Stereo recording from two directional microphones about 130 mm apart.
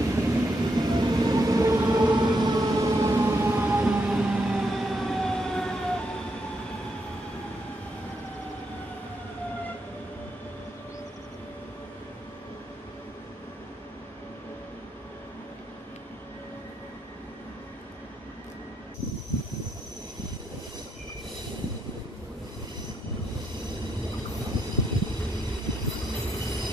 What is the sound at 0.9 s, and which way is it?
Train, 30° right (ahead or behind).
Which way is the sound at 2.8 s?
25° right (ahead or behind).